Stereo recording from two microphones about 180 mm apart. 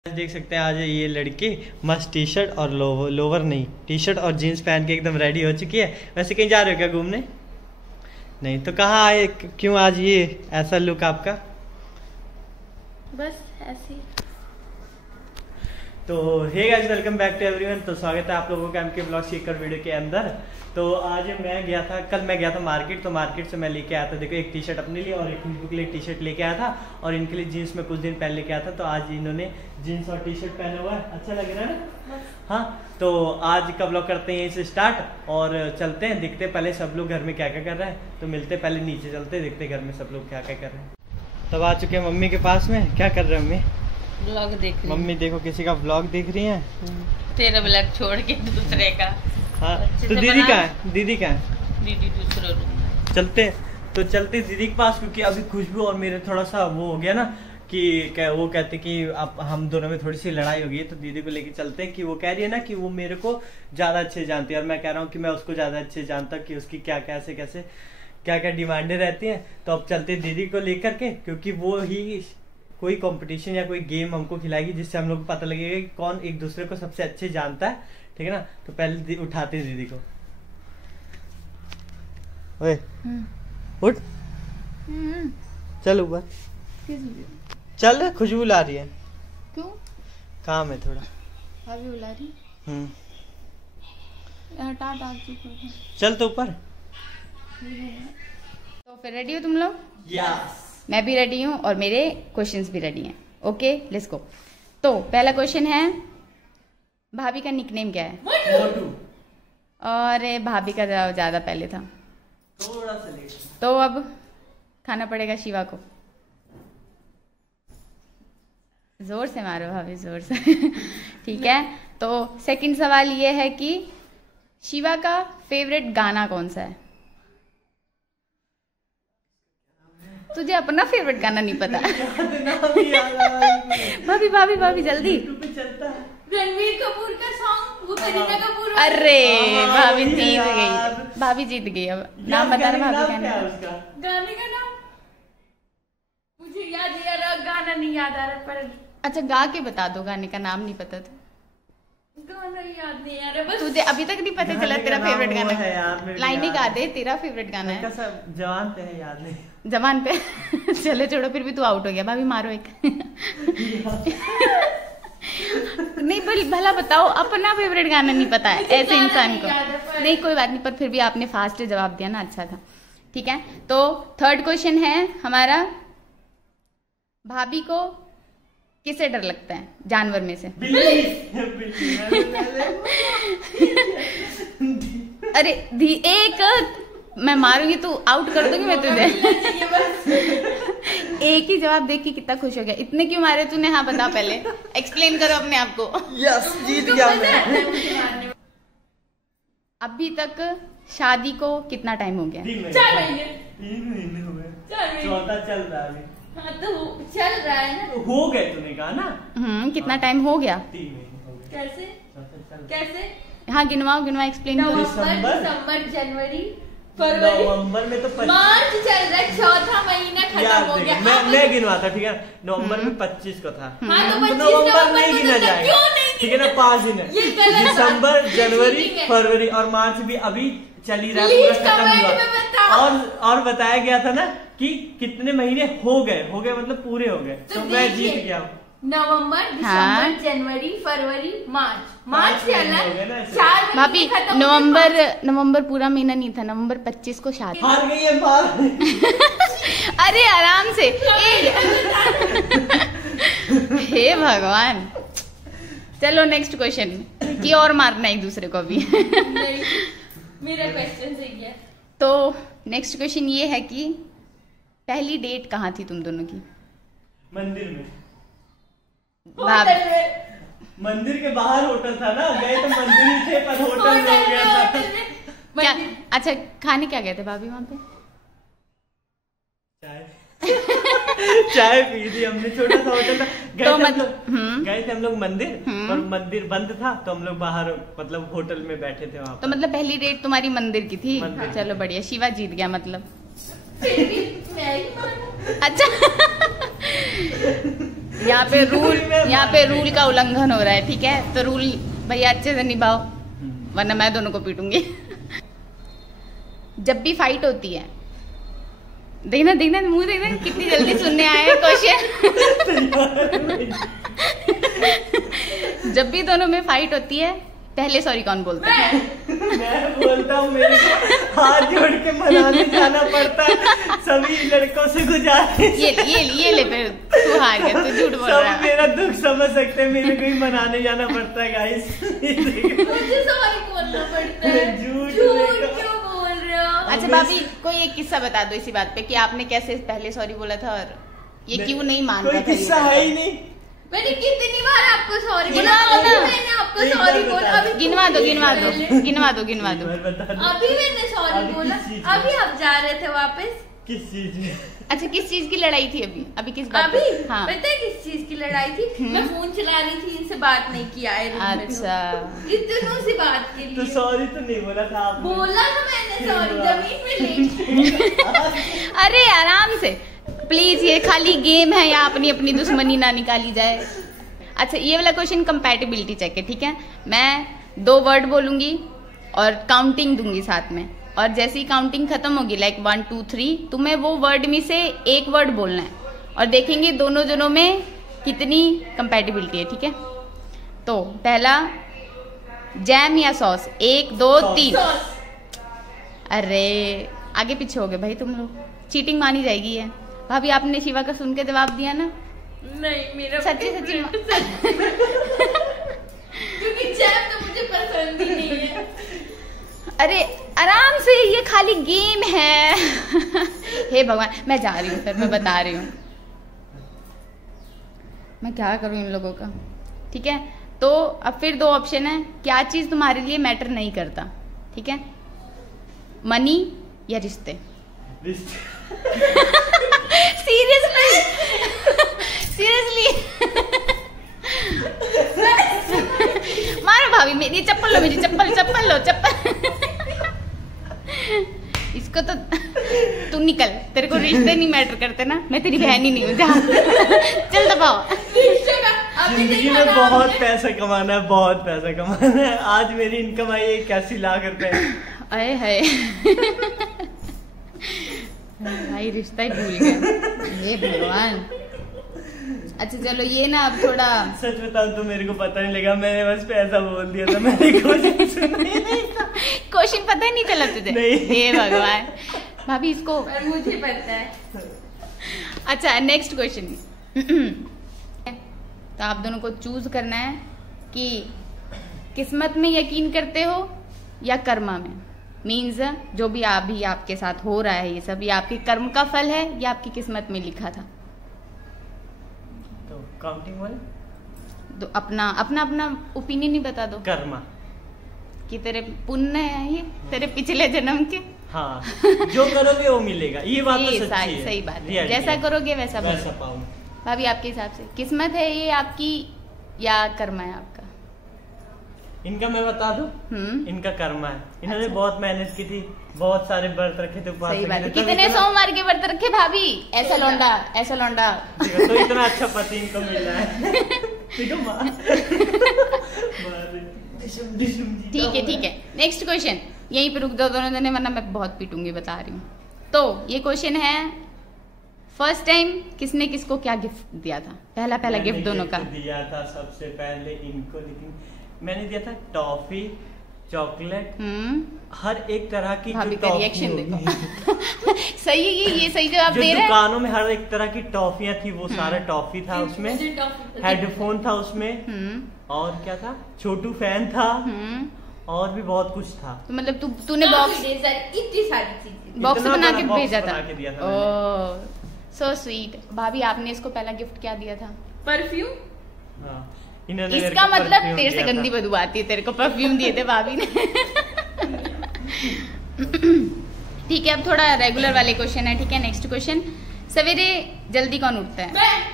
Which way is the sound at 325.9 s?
Centre (ahead or behind).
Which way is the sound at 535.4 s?
Centre (ahead or behind).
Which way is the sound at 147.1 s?
10° right (ahead or behind).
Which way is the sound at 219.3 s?
25° right (ahead or behind).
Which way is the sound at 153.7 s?
Centre (ahead or behind).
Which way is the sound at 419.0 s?
15° right (ahead or behind).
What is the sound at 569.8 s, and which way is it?
A woman's voice, 5° left (ahead or behind).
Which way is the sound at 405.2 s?
10° right (ahead or behind).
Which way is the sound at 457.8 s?
Centre (ahead or behind).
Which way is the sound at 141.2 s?
5° right (ahead or behind).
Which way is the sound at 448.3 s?
20° right (ahead or behind).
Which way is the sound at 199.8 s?
5° right (ahead or behind).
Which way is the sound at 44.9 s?
5° right (ahead or behind).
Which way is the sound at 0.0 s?
Centre (ahead or behind).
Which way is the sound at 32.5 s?
5° right (ahead or behind).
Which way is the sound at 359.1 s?
40° right (ahead or behind).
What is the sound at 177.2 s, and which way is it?
A woman's voice, 5° right (ahead or behind).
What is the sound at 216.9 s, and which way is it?
A woman's voice, 20° right (ahead or behind).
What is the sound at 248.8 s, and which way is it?
A woman's voice, centre (ahead or behind).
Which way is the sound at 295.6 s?
Centre (ahead or behind).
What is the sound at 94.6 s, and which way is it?
A woman's voice, 10° right (ahead or behind).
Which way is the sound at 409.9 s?
10° right (ahead or behind).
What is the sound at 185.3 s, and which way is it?
Speech, 10° right (ahead or behind).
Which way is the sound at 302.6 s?
Centre (ahead or behind).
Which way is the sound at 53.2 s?
5° left (ahead or behind).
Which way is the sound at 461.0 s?
20° left (ahead or behind).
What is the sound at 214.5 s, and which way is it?
A woman's voice, 20° right (ahead or behind).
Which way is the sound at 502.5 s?
25° left (ahead or behind).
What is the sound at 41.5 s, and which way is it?
A man's voice, 5° right (ahead or behind).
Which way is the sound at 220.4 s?
20° left (ahead or behind).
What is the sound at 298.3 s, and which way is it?
A man's voice, 10° right (ahead or behind).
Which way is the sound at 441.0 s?
Centre (ahead or behind).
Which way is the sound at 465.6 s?
5° left (ahead or behind).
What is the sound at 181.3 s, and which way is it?
Speech, 5° left (ahead or behind).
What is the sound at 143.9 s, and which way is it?
Female singing, 20° right (ahead or behind).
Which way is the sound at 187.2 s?
5° right (ahead or behind).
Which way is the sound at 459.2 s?
5° left (ahead or behind).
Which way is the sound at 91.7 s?
40° right (ahead or behind).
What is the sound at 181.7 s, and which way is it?
Speech, 5° right (ahead or behind).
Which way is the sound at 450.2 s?
Centre (ahead or behind).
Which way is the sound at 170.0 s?
10° right (ahead or behind).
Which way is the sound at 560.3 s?
25° right (ahead or behind).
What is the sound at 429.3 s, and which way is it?
Speech, 5° right (ahead or behind).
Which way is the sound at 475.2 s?
Centre (ahead or behind).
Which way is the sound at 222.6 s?
Centre (ahead or behind).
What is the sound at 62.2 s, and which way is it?
A man's voice, 5° right (ahead or behind).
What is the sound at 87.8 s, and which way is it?
Speech, 5° left (ahead or behind).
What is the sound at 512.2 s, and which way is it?
A woman's voice, 35° left (ahead or behind).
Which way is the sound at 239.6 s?
5° right (ahead or behind).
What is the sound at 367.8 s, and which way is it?
A woman's voice, 5° right (ahead or behind).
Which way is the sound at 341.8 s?
15° left (ahead or behind).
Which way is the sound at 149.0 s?
Centre (ahead or behind).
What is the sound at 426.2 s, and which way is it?
A woman's voice, 5° right (ahead or behind).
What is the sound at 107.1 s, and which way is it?
A woman's voice, 5° right (ahead or behind).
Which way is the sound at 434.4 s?
5° right (ahead or behind).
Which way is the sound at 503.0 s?
Centre (ahead or behind).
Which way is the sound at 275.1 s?
Centre (ahead or behind).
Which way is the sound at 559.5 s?
Centre (ahead or behind).